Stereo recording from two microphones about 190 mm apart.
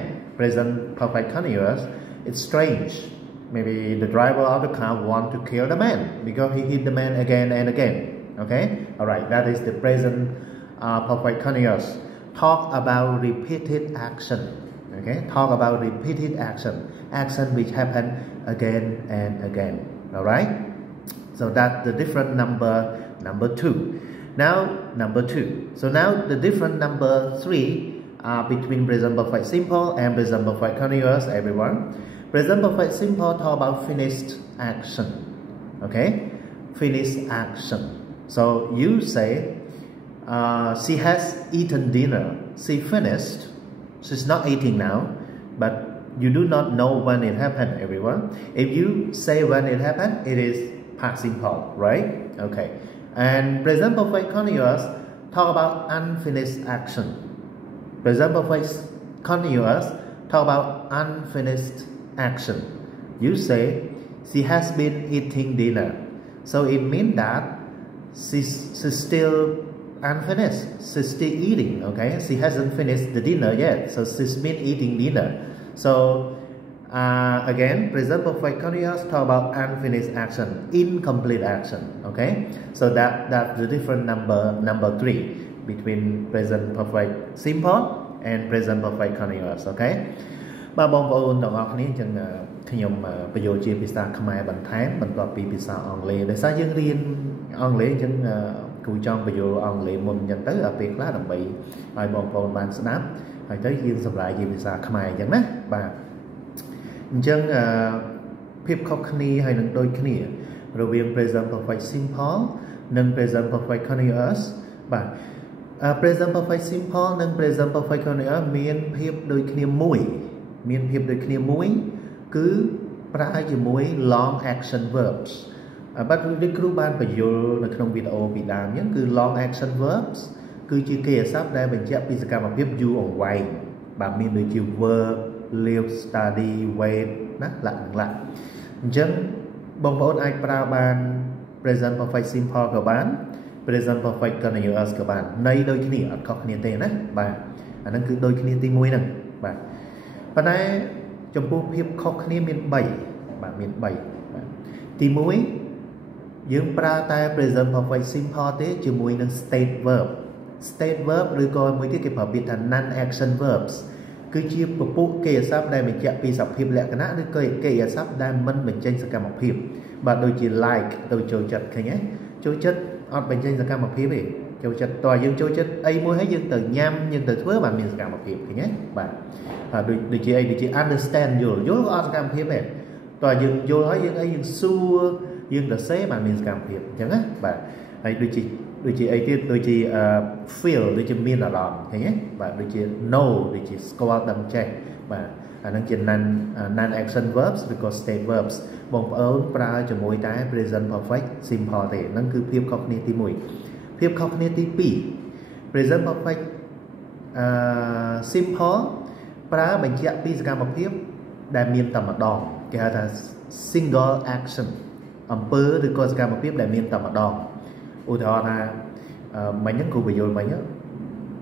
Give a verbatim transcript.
present perfect continuous, it's strange. Maybe the driver of the car want to kill the man because he hit the man again and again. Okay, all right, that is the present uh, perfect continuous. Talk about repeated action. Okay, talk about repeated action, action which happen again and again. All right, so that's the different number number two. Now number two. So now the different number three uh, between present perfect simple and present perfect continuous. Everyone, present perfect simple talk about finished action. Okay, finished action. So you say uh, she has eaten dinner. She finished. She's not eating now, but you do not know when it happened, everyone. If you say when it happened, it is past simple, right? Okay. And present perfect continuous talk about unfinished action. Present perfect continuous talk about unfinished action. You say she has been eating dinner. So it means that she's, she's still unfinished. She's still eating, okay? She hasn't finished the dinner yet, so she's been eating dinner. So uh, again, present perfect continuous talk about unfinished action, incomplete action, okay? So that that's the different number number three between present perfect simple and present perfect continuous, okay? បាទបងប្អូនទាំងអស់គ្នាចឹងខ្ញុំបញ្យល់ជាភាសាខ្មែរបន្ថែមបន្ទាប់ពីភាសាអង់គ្លេសដោយសារយើងរៀនអង់គ្លេសចឹងគ្រូចង់បញ្យល់អង់គ្លេសមុនចឹងទៅឲ្យពេលខ្លះដើម្បីឲ្យបងប្អូនបានស្ដាប់ហើយទៅយើងសម្រាយជាភាសាខ្មែរចឹងណាបាទអញ្ចឹងភាពខុសគ្នាហើយនឹងដូចគ្នារវាង present perfect simple និង present perfect continuous បាទ present perfect simple និង present perfect continuous មានភាពដូចគ្នាមួយមានភាពដូចគ្នាមួយគឺប្រើជាមួយ long action verbs បាទដូចគ្រូបានបញ្យល់នៅក្នុងវីដេអូពីដើមហ្នឹងគឺ long action verbs គឺជាគេអាសព្ទដែលបញ្ជាក់ពីសកម្មភាពយូរអង្វែងបាទមានដូចជា work live study wait ណាលក្ខណៈអញ្ចឹងបងប្អូនអាចប្រើបាន present perfect simple ក៏បាន present perfect continuous ក៏បានន័យដូចគ្នាអត់ខុសគ្នាទេណាបាទអាហ្នឹងគឺដូចគ្នាទីមួយហ្នឹងបាទប៉ុន្តែចំពោះភាពខុសគ្នាមាន3បាទមាន3បាទទីមួយយើងប្រើតែ present perfect simple ទេជាមួយនឹង state verb state verb ឬក៏មួយទៀតគេប្រើពាក្យថា non action verbs គឺជាពពុះគេអាសព្ទដែលបញ្ជាក់ពីសភាពលក្ខណៈឬក៏គេអាសព្ទដែលមិនបញ្ចេញសកម្មភាពបាទដូចជា like ទៅចូលចិត្តឃើញទេចូលចិត្តអត់បញ្ចេញសកម្មភាពទេចូលចិត្តតើយើងចូលចិត្តអីមួយហើយយើងទៅញ៉ាំយើងទៅធ្វើបាទមានសកម្មភាពឃើញទេបាទដូចដូចជាអីដូចជា understand យល់យល់ក៏អត់សកម្មភាពដែរតើយើងយល់ហើយយើងអីយើងសួរយើងទៅសេបាទមានសកម្មភាពអញ្ចឹងណាបាទហើយដូចជាដូចជាអីទៀតដូចជា feel ដូចជាមានអារម្មណ៍ឃើញទេបាទដូចជា know ដូចជាស្គាល់ដឹងចេះបាទអាហ្នឹងជា non non action verbs ឬក៏ state verbs បងប្អូនប្រើជាមួយតែ present perfect simple ទេហ្នឹងគឺភាពខុសគ្នាទីមួយភាពខុសគ្នាទីពីរ present perfect uh, simple ប្រើបញ្ជាក់ពីសកម្មភាពដែលមានតែម្ដងគេហៅថា single action អំពើឬក៏សកម្មភាពដែលមានតែម្ដងឧទាហរណ៍ថាមិញហ្នឹងគ្រូបញ្យល់មិញ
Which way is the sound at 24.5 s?
20° left (ahead or behind).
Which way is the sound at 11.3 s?
25° left (ahead or behind).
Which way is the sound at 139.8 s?
25° left (ahead or behind).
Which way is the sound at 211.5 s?
25° left (ahead or behind).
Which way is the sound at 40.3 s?
20° left (ahead or behind).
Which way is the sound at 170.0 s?
25° left (ahead or behind).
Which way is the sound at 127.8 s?
20° left (ahead or behind).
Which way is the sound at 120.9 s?
5° left (ahead or behind).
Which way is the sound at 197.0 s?
25° left (ahead or behind).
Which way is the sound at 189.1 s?
20° left (ahead or behind).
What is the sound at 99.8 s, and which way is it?
A man's voice, 25° left (ahead or behind).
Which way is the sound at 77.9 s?
20° left (ahead or behind).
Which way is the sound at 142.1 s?
20° left (ahead or behind).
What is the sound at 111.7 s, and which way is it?
A man's voice, 25° left (ahead or behind).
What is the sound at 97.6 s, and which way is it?
A man's voice, 25° left (ahead or behind).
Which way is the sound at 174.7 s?
25° left (ahead or behind).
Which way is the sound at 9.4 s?
10° left (ahead or behind).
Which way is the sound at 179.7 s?
25° left (ahead or behind).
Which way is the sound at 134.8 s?
20° left (ahead or behind).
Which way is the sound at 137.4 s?
20° left (ahead or behind).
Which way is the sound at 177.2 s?
20° left (ahead or behind).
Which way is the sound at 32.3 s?
25° left (ahead or behind).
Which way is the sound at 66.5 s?
20° left (ahead or behind).